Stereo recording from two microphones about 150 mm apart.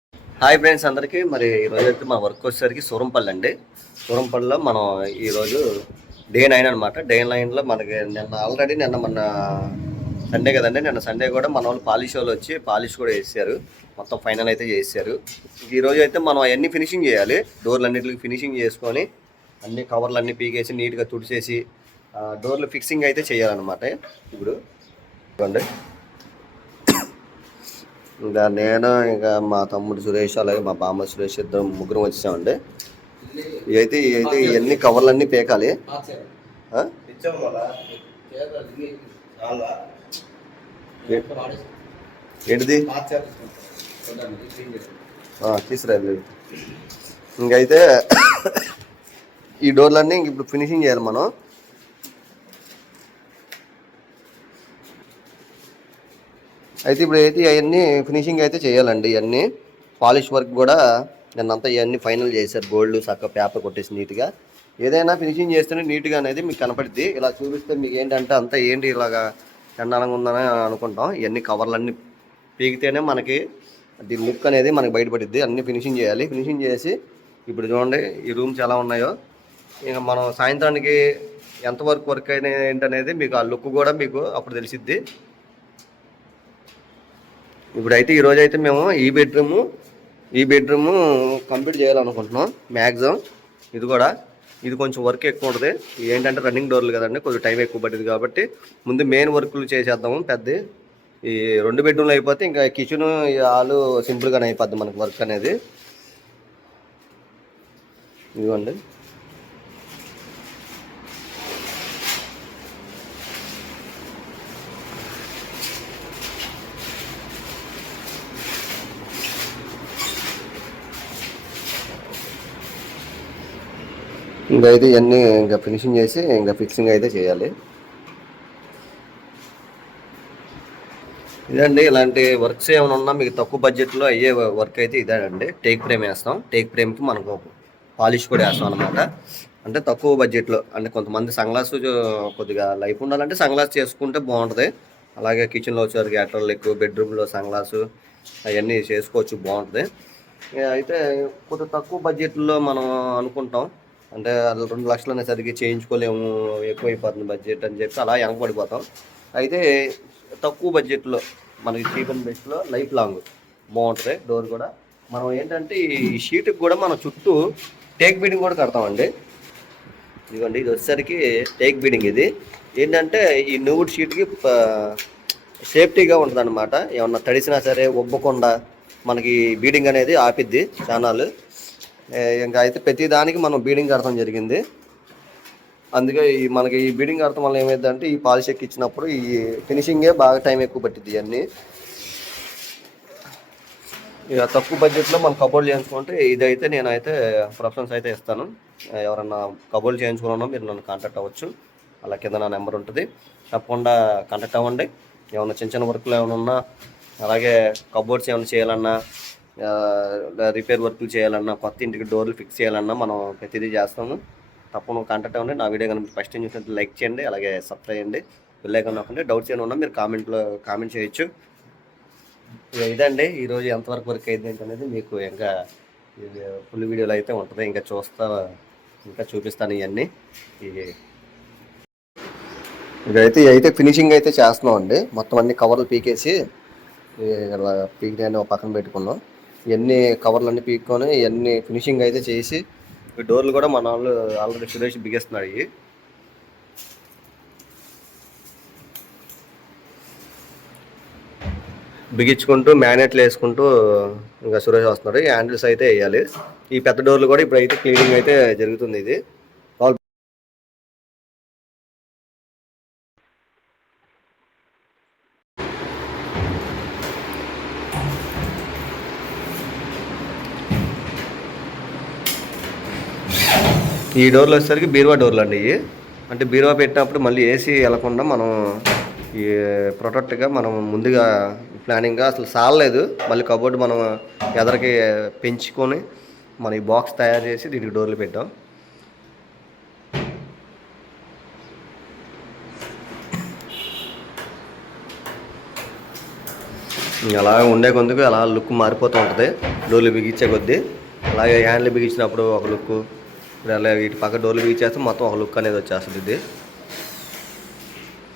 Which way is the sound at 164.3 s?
10° left (ahead or behind).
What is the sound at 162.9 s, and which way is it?
Speech, 5° right (ahead or behind).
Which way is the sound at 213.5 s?
5° right (ahead or behind).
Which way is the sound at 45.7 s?
20° right (ahead or behind).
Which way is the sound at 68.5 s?
15° right (ahead or behind).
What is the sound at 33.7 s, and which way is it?
A man's voice, 10° right (ahead or behind).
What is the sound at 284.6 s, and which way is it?
Speech, 5° right (ahead or behind).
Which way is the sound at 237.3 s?
Centre (ahead or behind).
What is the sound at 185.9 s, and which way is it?
Speech, 10° right (ahead or behind).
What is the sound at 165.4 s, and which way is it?
Speech, 5° right (ahead or behind).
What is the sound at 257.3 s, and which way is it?
Speech, 15° left (ahead or behind).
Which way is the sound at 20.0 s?
Centre (ahead or behind).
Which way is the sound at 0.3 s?
Centre (ahead or behind).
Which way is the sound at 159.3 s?
20° right (ahead or behind).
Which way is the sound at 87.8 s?
10° right (ahead or behind).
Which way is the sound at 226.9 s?
10° right (ahead or behind).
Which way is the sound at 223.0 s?
Centre (ahead or behind).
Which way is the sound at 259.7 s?
45° right (ahead or behind).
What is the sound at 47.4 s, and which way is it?
Speech, 5° right (ahead or behind).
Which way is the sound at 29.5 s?
25° right (ahead or behind).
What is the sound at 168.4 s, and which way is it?
Speech, 15° right (ahead or behind).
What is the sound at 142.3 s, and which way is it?
A man's voice, 10° right (ahead or behind).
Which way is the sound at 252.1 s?
5° right (ahead or behind).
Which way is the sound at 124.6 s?
30° right (ahead or behind).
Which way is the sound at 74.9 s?
Centre (ahead or behind).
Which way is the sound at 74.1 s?
30° right (ahead or behind).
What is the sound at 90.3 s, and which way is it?
Speech, 10° right (ahead or behind).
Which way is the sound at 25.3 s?
10° right (ahead or behind).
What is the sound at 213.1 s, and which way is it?
A man's voice, 15° left (ahead or behind).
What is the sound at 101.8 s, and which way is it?
Speech, 20° right (ahead or behind).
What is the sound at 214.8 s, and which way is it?
Speech, 10° left (ahead or behind).